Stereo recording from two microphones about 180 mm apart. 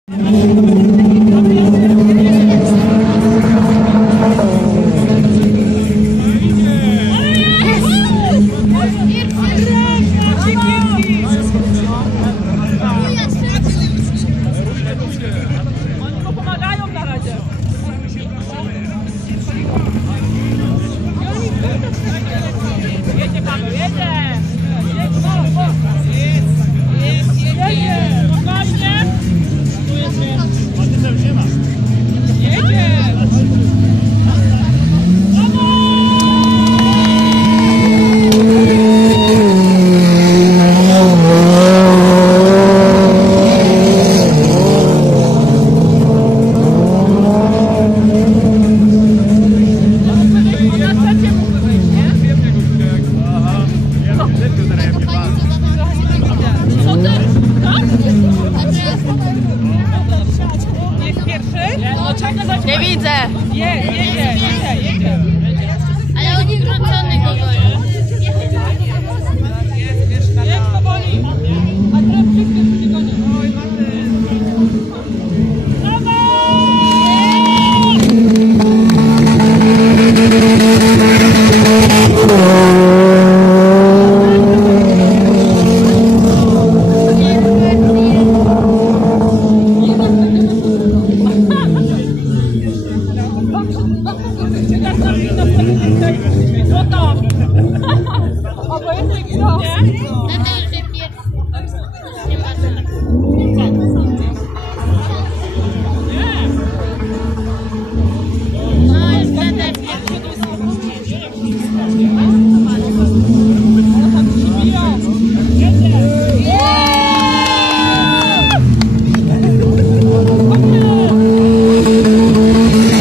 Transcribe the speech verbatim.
Nie widzę. Jedzie, jedzie, jedzie, jedzie. Ale oni wrócony go boją. Jedź powoli. A teraz wszystkie się goni. Oj, Martyn. Brawo!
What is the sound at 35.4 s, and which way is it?
Vehicle, 35° right (ahead or behind).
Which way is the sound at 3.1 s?
5° right (ahead or behind).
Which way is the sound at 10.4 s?
25° left (ahead or behind).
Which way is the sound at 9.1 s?
45° left (ahead or behind).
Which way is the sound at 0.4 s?
45° left (ahead or behind).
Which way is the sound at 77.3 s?
35° right (ahead or behind).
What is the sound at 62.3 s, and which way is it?
Speech, 20° right (ahead or behind).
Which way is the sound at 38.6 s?
65° right (ahead or behind).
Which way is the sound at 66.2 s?
5° left (ahead or behind).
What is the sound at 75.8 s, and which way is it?
Vehicle, 50° right (ahead or behind).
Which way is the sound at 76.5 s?
40° right (ahead or behind).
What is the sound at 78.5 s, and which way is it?
Music, 70° right (ahead or behind).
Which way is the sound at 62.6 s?
Centre (ahead or behind).